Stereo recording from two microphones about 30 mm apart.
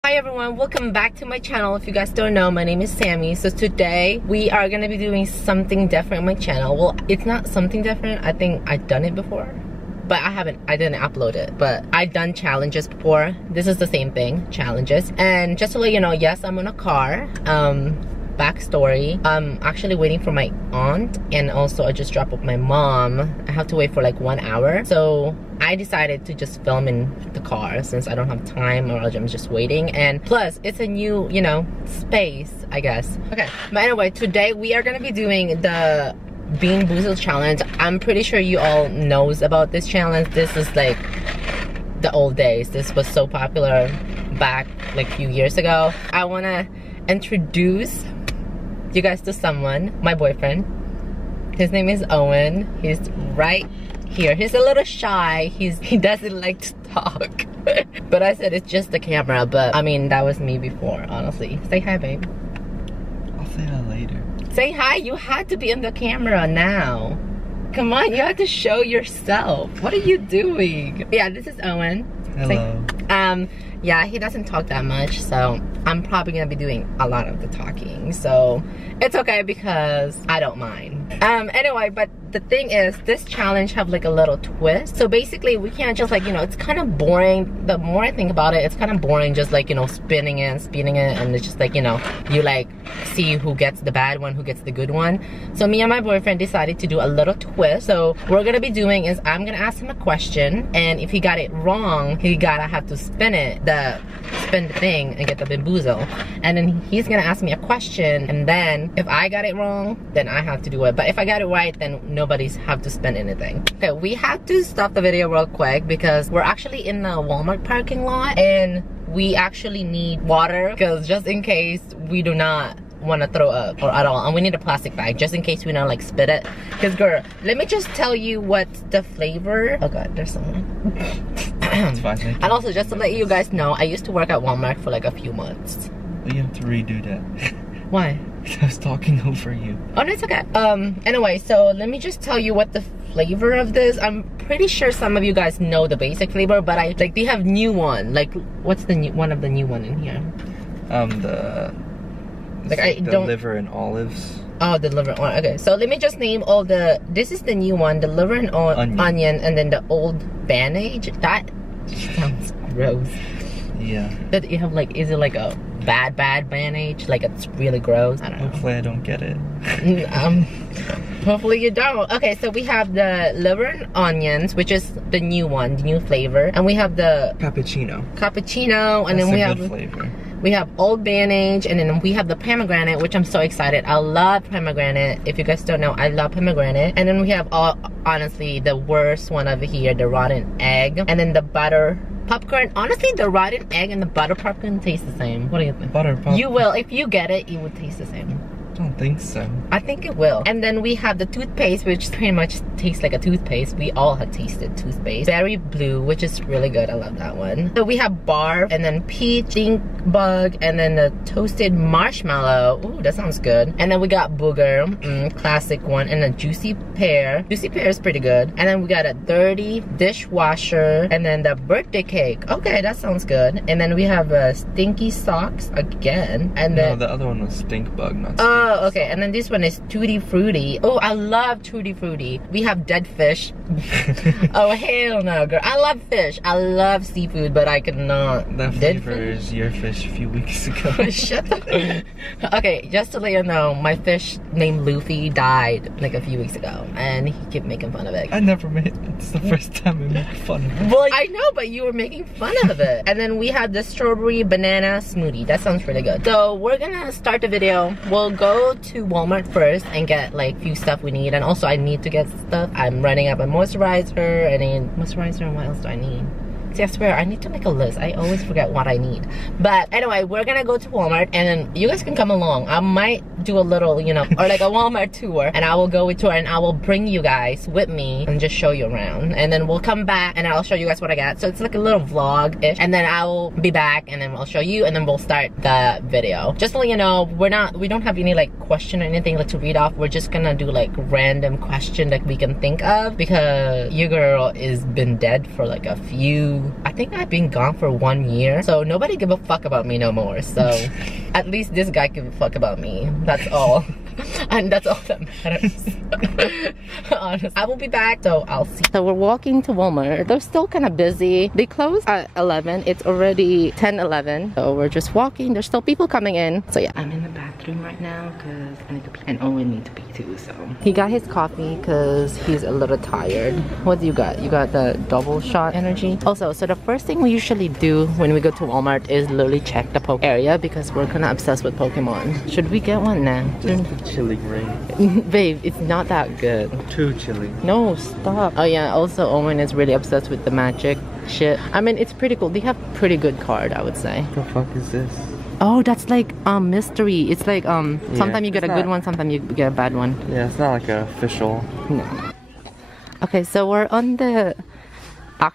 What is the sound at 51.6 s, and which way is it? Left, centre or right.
A woman's voice, centre.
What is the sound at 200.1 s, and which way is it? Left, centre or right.
Speech, left.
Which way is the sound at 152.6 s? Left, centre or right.
Centre.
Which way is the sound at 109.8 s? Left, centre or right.
Centre.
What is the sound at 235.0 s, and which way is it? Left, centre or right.
Speech, centre.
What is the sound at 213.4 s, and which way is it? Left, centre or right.
A man's voice, centre.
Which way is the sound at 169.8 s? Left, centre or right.
Centre.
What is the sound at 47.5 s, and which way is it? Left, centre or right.
A woman's voice, centre.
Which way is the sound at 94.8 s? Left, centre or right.
Centre.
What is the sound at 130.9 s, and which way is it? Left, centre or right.
Speech, centre.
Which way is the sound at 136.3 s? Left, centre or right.
Centre.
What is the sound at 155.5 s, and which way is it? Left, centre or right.
Speech, centre.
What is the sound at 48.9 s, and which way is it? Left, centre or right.
Speech, centre.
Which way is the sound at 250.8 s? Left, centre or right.
Centre.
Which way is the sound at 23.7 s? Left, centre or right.
Centre.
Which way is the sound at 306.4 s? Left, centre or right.
Centre.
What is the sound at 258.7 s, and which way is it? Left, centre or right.
A woman's voice, centre.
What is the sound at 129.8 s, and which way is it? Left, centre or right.
A woman's voice, left.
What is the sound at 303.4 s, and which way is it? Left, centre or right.
A man's voice, centre.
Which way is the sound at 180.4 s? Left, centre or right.
Centre.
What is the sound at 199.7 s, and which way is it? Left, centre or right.
Speech, centre.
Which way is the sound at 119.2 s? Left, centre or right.
Centre.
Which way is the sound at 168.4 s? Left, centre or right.
Centre.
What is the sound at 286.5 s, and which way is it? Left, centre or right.
Speech, centre.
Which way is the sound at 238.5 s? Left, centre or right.
Centre.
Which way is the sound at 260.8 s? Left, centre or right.
Centre.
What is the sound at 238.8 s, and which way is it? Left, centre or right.
A woman's voice, centre.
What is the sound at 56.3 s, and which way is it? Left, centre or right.
A woman's voice, centre.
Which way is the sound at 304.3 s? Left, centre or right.
Centre.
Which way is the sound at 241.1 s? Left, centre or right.
Centre.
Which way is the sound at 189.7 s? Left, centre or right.
Centre.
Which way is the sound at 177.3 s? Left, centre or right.
Centre.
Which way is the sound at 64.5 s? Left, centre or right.
Centre.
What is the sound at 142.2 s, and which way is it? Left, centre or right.
Speech, centre.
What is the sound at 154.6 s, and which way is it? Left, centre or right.
Speech, centre.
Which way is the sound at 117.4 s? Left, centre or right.
Centre.